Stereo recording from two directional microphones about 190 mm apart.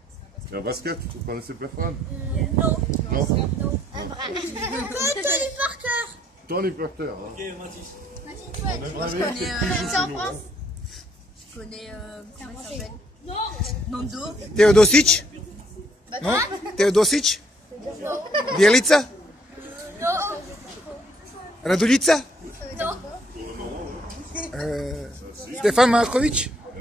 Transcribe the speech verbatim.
Ja, basket, vous connaissez personne? euh, Non. Non. Non. non. Tony Porter. Tony Porter. Hein. Ok, Mathis. Mathis, ouais. Je connais. Euh, c'est en France. Je connais. Euh, comment il s'appelle? Non. Nando. Teodosic. Non. Teodosic. Bielica. Non. Radulica. Non. Euh, Stefan Markovic.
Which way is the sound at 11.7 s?
Centre (ahead or behind).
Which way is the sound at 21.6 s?
Centre (ahead or behind).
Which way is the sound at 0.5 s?
55° right (ahead or behind).